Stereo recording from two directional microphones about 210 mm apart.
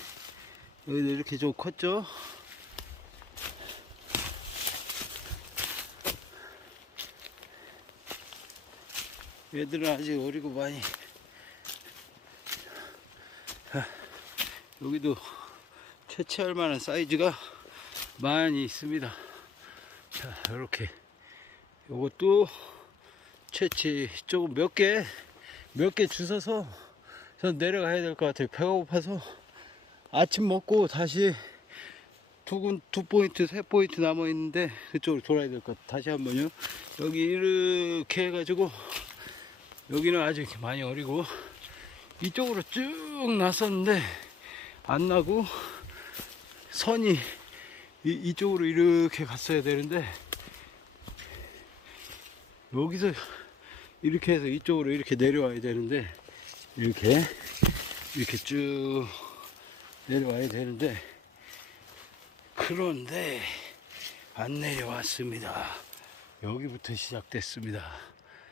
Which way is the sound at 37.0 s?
5° right (ahead or behind).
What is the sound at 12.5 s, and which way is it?
Walk, 15° right (ahead or behind).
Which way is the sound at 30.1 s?
25° right (ahead or behind).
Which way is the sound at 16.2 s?
Centre (ahead or behind).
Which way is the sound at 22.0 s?
5° right (ahead or behind).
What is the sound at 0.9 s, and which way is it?
Speech, 15° right (ahead or behind).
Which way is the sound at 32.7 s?
5° right (ahead or behind).